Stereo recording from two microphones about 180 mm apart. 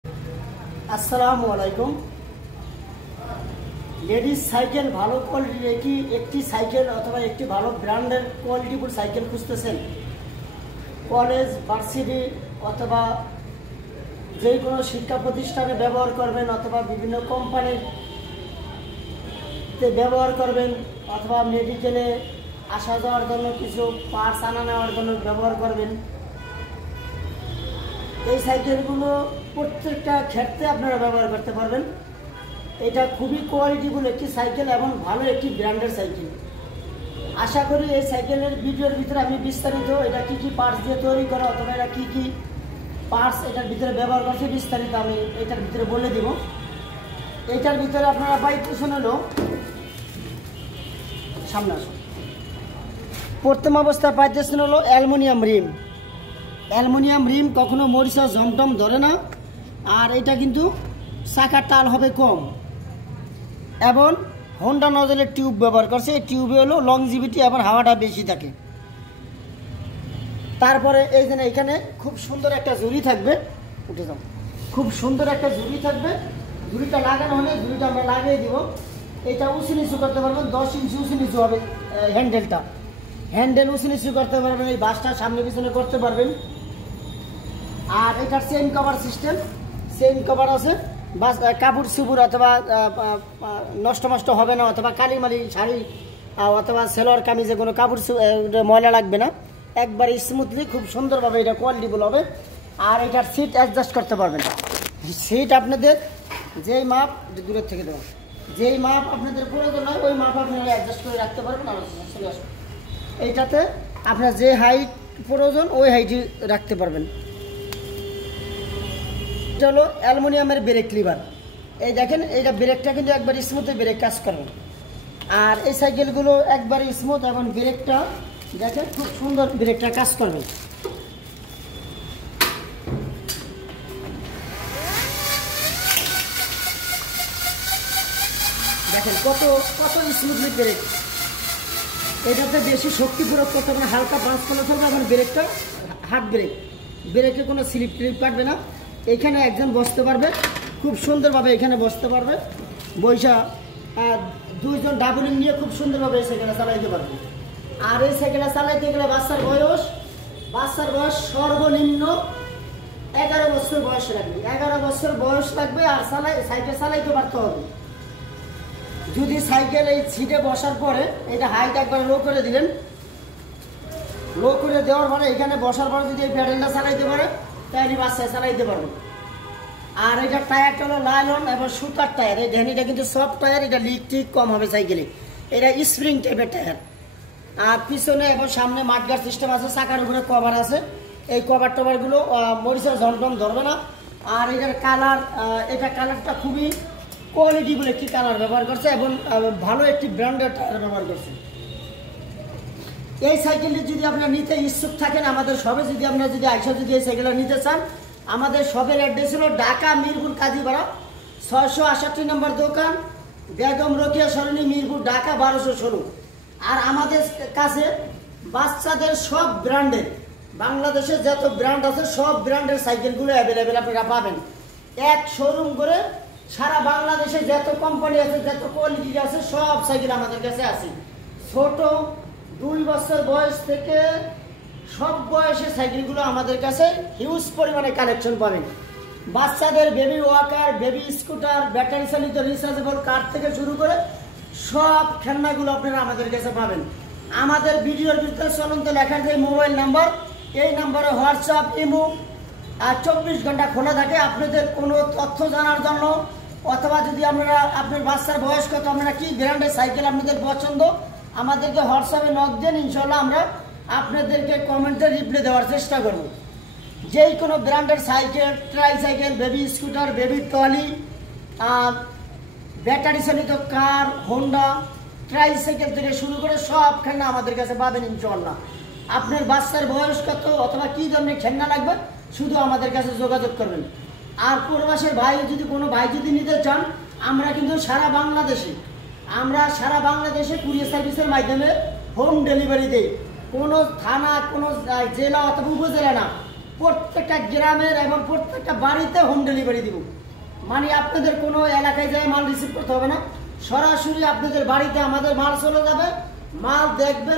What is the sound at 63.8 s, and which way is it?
A woman's voice, 50° left (ahead or behind).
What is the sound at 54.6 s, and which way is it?
A woman's voice, 40° left (ahead or behind).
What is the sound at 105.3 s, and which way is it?
A woman's voice, 40° left (ahead or behind).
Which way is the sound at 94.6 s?
40° left (ahead or behind).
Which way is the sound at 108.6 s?
40° left (ahead or behind).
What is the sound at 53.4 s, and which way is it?
Speech, 15° left (ahead or behind).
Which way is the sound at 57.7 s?
40° left (ahead or behind).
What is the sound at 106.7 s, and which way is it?
Speech, 65° left (ahead or behind).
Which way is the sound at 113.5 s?
60° left (ahead or behind).